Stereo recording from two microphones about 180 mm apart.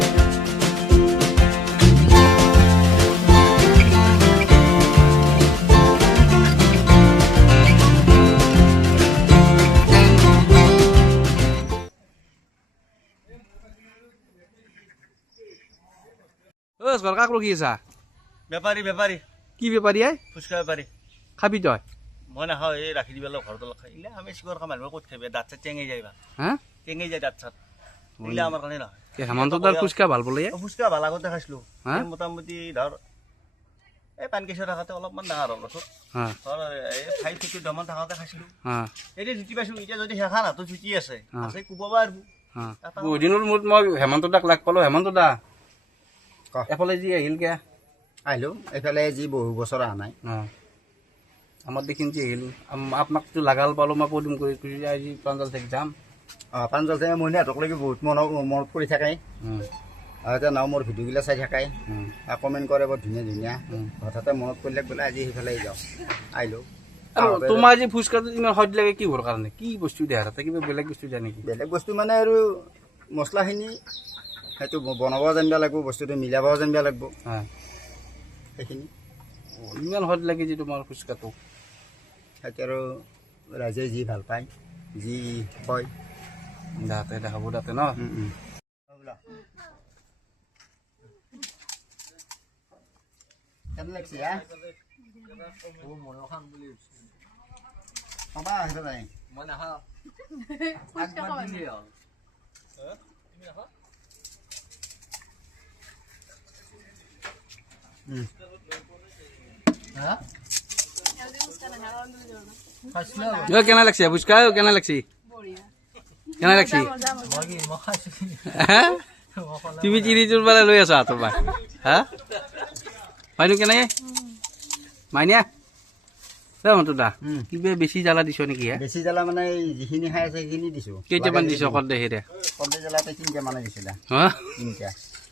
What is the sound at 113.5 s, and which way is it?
Speech, 10° left (ahead or behind).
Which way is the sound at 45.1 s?
Centre (ahead or behind).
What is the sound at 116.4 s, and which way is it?
Speech, centre (ahead or behind).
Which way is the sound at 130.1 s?
Centre (ahead or behind).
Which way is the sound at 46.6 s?
10° right (ahead or behind).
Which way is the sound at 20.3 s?
5° left (ahead or behind).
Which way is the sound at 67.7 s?
5° right (ahead or behind).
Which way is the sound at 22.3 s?
Centre (ahead or behind).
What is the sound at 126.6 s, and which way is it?
Speech, 15° right (ahead or behind).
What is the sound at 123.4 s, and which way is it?
Speech, 5° right (ahead or behind).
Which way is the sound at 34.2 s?
5° left (ahead or behind).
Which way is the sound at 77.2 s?
10° right (ahead or behind).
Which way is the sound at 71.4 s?
15° left (ahead or behind).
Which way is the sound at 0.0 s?
Centre (ahead or behind).